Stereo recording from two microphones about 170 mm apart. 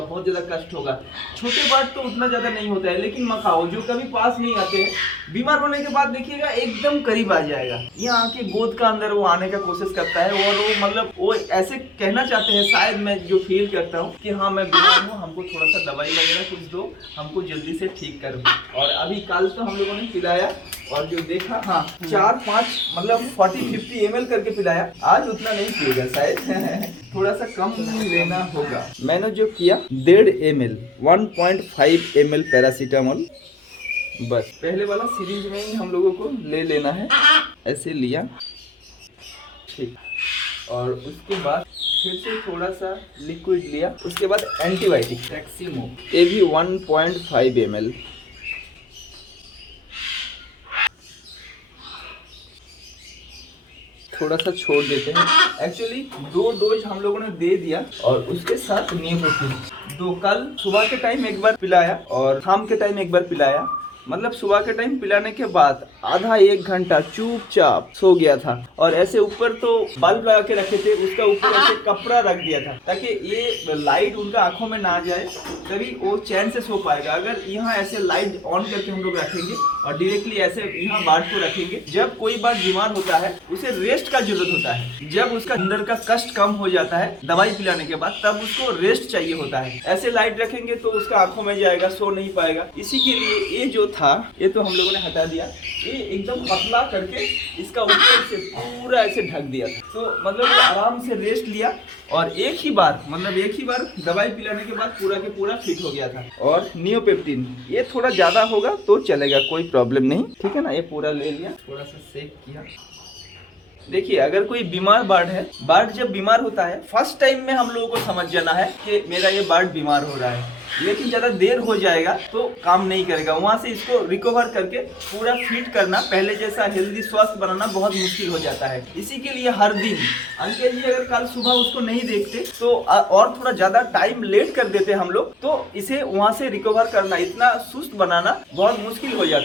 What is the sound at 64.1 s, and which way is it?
A man's voice, centre (ahead or behind).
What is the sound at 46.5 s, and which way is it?
Speech, 30° left (ahead or behind).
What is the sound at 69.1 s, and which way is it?
Speech, 5° left (ahead or behind).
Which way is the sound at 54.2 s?
20° left (ahead or behind).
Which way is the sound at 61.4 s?
5° left (ahead or behind).